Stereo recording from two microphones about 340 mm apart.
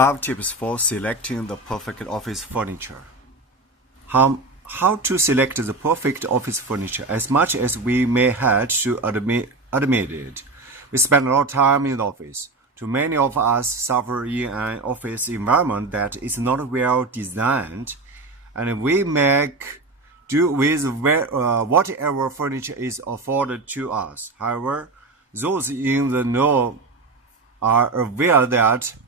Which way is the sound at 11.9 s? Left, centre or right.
Right.